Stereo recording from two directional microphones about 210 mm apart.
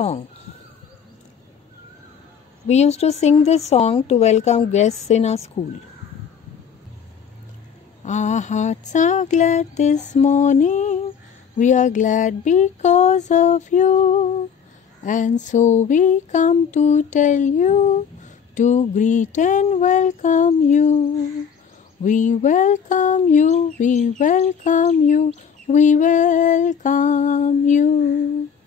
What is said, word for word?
Song. We used to sing this song to welcome guests in our school. Our hearts are glad this morning, we are glad because of you, and so we come to tell you, to greet and welcome you. We welcome you, we welcome you, we welcome you.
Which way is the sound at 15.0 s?
35° left (ahead or behind).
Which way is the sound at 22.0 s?
35° left (ahead or behind).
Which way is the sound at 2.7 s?
30° left (ahead or behind).